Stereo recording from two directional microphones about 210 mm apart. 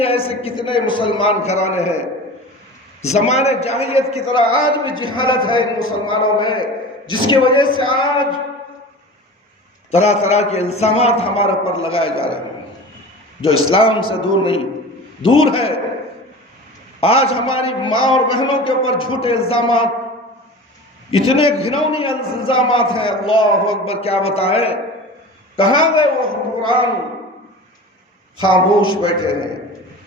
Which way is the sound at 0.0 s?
30° left (ahead or behind).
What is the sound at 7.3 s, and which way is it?
A man's voice, 25° left (ahead or behind).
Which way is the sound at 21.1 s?
25° left (ahead or behind).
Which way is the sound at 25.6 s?
85° left.